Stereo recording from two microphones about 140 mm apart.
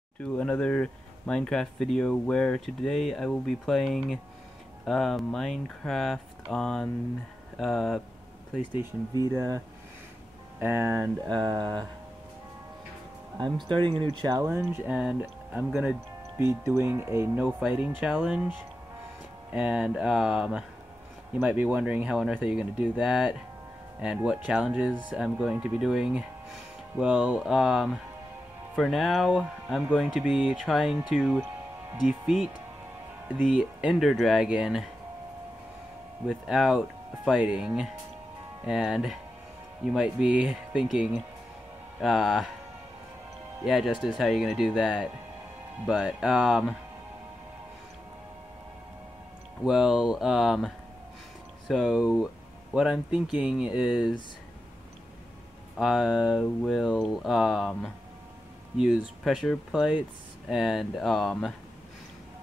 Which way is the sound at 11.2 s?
35° right (ahead or behind).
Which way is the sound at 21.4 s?
10° right (ahead or behind).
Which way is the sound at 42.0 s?
Centre (ahead or behind).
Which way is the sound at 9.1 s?
25° right (ahead or behind).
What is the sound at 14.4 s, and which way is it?
Speech, 20° right (ahead or behind).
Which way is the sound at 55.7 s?
Centre (ahead or behind).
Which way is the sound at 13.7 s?
35° right (ahead or behind).